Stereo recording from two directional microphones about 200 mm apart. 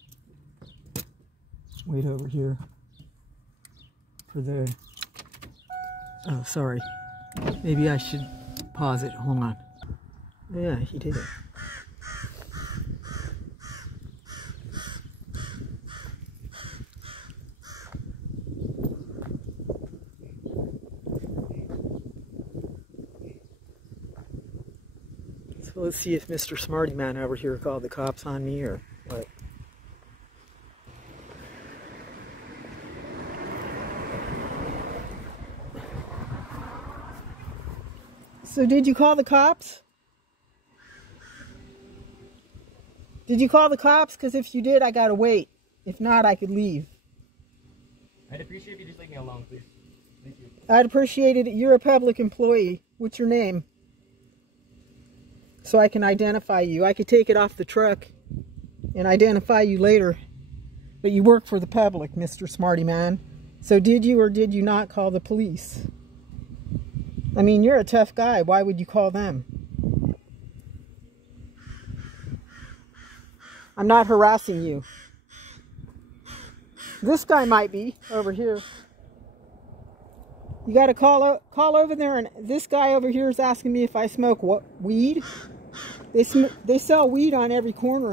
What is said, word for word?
wait over here for the, oh, sorry. Maybe I should pause it. Hold on. Yeah, he did it. So let's see if Mister Smarty Man over here called the cops on me or what. So did you call the cops? Did you call the cops? Because if you did, I gotta wait. If not, I could leave. I'd appreciate if you just leave me alone, please. Thank you. I'd appreciate it. You're a public employee. What's your name? So I can identify you. I could take it off the truck and identify you later. But you work for the public, Mister Smarty Man. So did you or did you not call the police? I mean, you're a tough guy. Why would you call them? I'm not harassing you. This guy might be over here. You got to call call over there, and this guy over here is asking me if I smoke what weed. They sm they sell weed on every corner.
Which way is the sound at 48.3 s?
15° left (ahead or behind).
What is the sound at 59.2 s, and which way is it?
Speech, 50° right (ahead or behind).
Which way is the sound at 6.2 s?
5° right (ahead or behind).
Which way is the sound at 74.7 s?
40° right (ahead or behind).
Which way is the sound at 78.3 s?
25° right (ahead or behind).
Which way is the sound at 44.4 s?
40° right (ahead or behind).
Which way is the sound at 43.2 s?
40° right (ahead or behind).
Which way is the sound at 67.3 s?
35° right (ahead or behind).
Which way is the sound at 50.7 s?
40° right (ahead or behind).